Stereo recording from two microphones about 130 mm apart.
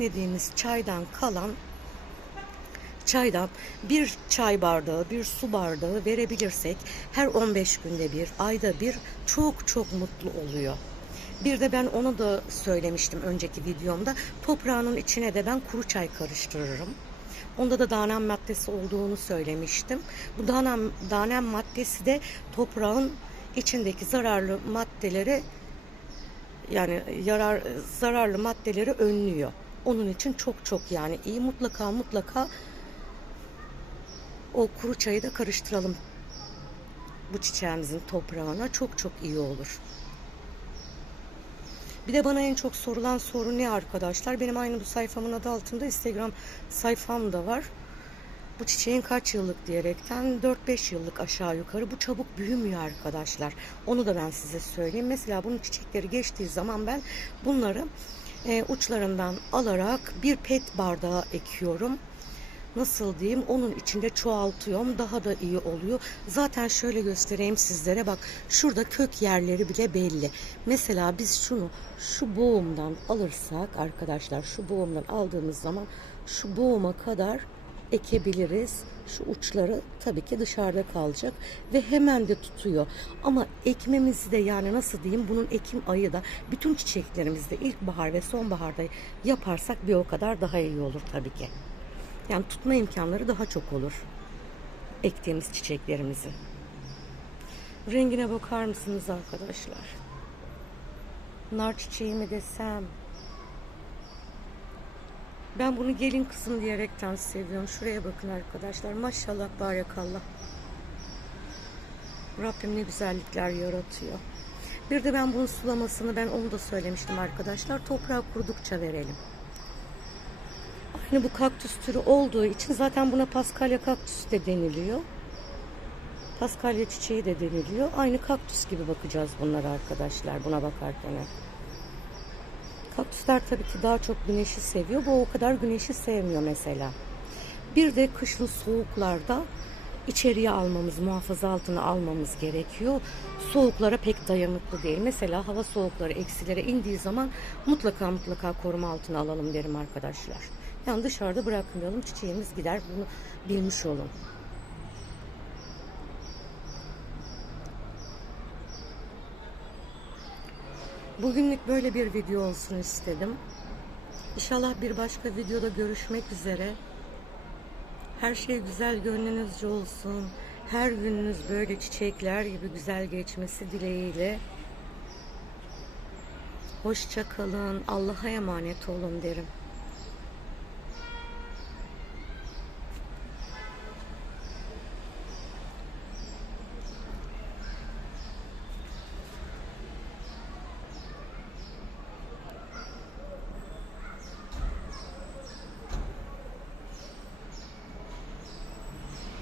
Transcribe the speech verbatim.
dediğimiz çaydan kalan çaydan bir çay bardağı, bir su bardağı verebilirsek her on beş günde bir, ayda bir çok çok mutlu oluyor. Bir de ben onu da söylemiştim önceki videomda. Toprağının içine de ben kuru çay karıştırırım. Onda da danem maddesi olduğunu söylemiştim. Bu danem, danem maddesi de toprağın içindeki zararlı maddeleri yani yarar zararlı maddeleri önlüyor. Onun için çok çok yani iyi. Mutlaka mutlaka o kuru çayı da karıştıralım bu çiçeğimizin toprağına. Çok çok iyi olur. Bir de bana en çok sorulan soru ne arkadaşlar? Benim aynı bu sayfamın adı altında Instagram sayfam da var. Bu çiçeğin kaç yıllık diyerekten dört beş yıllık aşağı yukarı. Bu çabuk büyümüyor arkadaşlar. Onu da ben size söyleyeyim. Mesela bunun çiçekleri geçtiği zaman ben bunları e, uçlarından alarak bir pet bardağa ekiyorum. Nasıl diyeyim, onun içinde çoğaltıyorum, daha da iyi oluyor. Zaten şöyle göstereyim sizlere, bak şurada kök yerleri bile belli. Mesela biz şunu şu boğumdan alırsak arkadaşlar, şu boğumdan aldığımız zaman şu boğuma kadar ekebiliriz. Şu uçları tabii ki dışarıda kalacak ve hemen de tutuyor. Ama ekmemizi de yani nasıl diyeyim, bunun ekim ayı da bütün çiçeklerimizde ilkbahar ve sonbaharda yaparsak bir o kadar daha iyi olur tabii ki. Yani tutma imkanları daha çok olur ektiğimiz çiçeklerimizin. Rengine bakar mısınız arkadaşlar? Nar çiçeği mi desem? Ben bunu gelin kızım diyerekten seviyorum. Şuraya bakın arkadaşlar. Maşallah, barakallah. Rabbim ne güzellikler yaratıyor. Bir de ben bunun sulamasını, ben onu da söylemiştim arkadaşlar. Toprağı kurudukça verelim. Aynı bu kaktüs türü olduğu için zaten buna paskalya kaktüs de deniliyor. Paskalya çiçeği de deniliyor. Aynı kaktüs gibi bakacağız bunlara arkadaşlar, buna bakarken. Kaktüsler tabii ki daha çok güneşi seviyor. Bu o kadar güneşi sevmiyor mesela. Bir de kışlı soğuklarda içeriye almamız, muhafaza altına almamız gerekiyor. Soğuklara pek dayanıklı değil. Mesela hava soğukları eksilere indiği zaman mutlaka mutlaka koruma altına alalım derim arkadaşlar. Yani dışarıda bırakmayalım, çiçeğimiz gider, bunu bilmiş olun. Bugünlük böyle bir video olsun istedim. İnşallah bir başka videoda görüşmek üzere. Her şey güzel gönlünüzce olsun. Her gününüz böyle çiçekler gibi güzel geçmesi dileğiyle. Hoşça kalın. Allah'a emanet olun derim.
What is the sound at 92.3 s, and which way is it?
Speech, 35° right (ahead or behind).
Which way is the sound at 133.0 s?
15° right (ahead or behind).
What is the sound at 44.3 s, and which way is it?
Speech, 10° left (ahead or behind).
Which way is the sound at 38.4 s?
10° left (ahead or behind).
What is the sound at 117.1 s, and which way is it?
Speech, 25° left (ahead or behind).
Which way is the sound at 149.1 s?
5° left (ahead or behind).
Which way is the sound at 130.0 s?
15° right (ahead or behind).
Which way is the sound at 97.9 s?
5° left (ahead or behind).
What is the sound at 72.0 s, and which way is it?
Speech, 30° right (ahead or behind).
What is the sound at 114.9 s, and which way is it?
Speech, 25° left (ahead or behind).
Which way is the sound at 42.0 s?
5° left (ahead or behind).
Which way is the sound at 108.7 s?
20° left (ahead or behind).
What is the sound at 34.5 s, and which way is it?
Speech, 10° left (ahead or behind).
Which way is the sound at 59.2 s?
5° left (ahead or behind).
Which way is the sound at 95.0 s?
15° right (ahead or behind).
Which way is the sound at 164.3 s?
35° right (ahead or behind).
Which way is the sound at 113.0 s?
15° left (ahead or behind).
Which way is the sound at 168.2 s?
40° right (ahead or behind).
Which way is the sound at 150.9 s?
20° left (ahead or behind).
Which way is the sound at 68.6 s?
30° right (ahead or behind).